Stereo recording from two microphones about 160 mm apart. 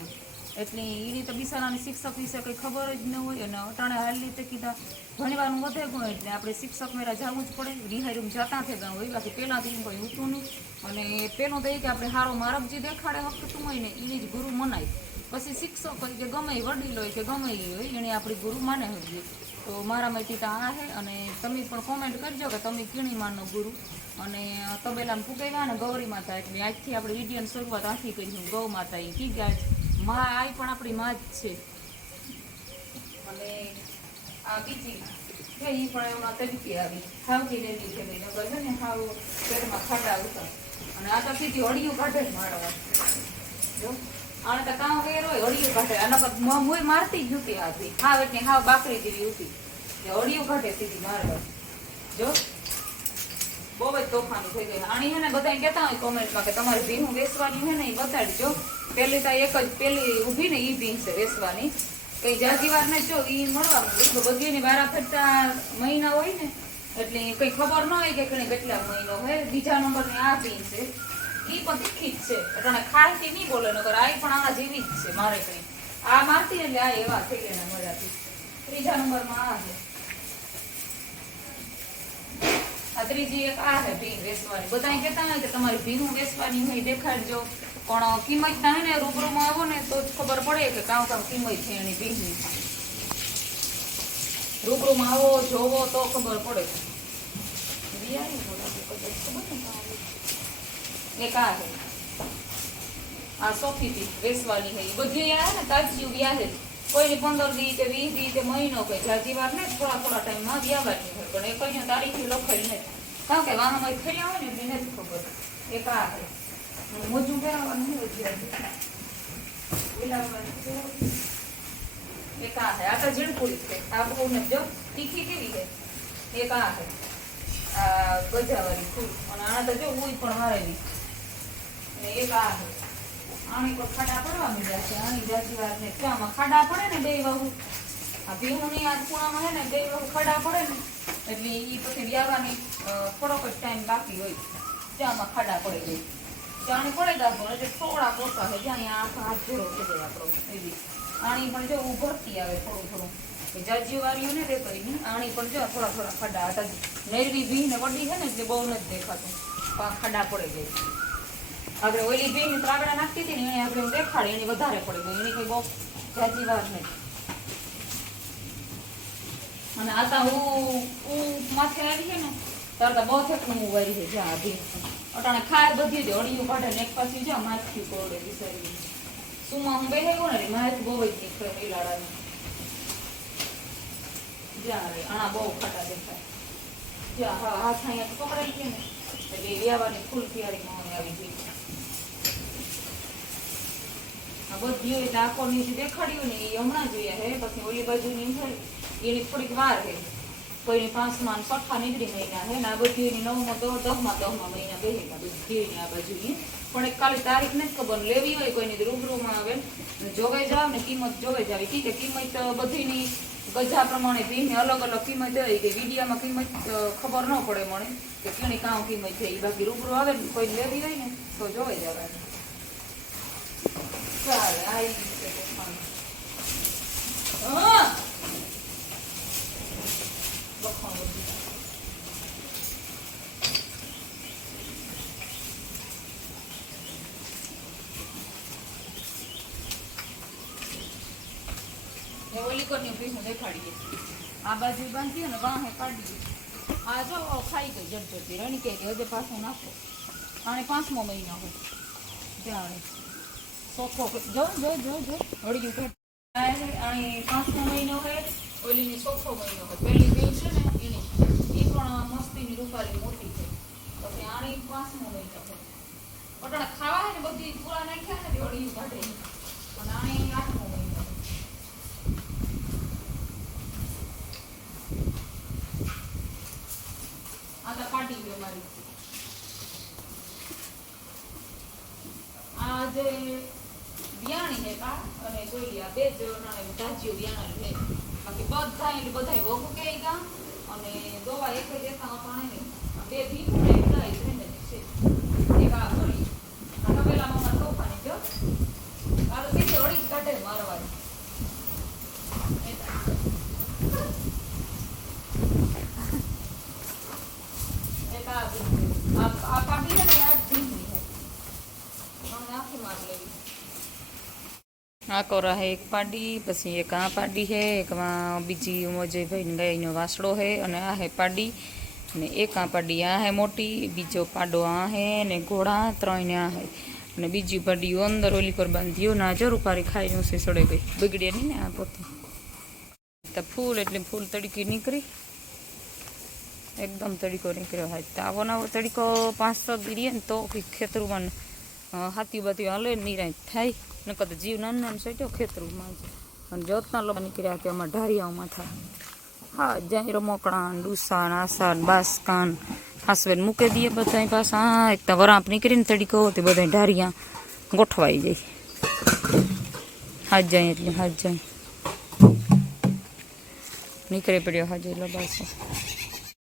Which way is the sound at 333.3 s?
Centre (ahead or behind).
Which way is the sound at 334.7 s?
15° left (ahead or behind).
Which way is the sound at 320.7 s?
Centre (ahead or behind).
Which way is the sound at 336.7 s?
Centre (ahead or behind).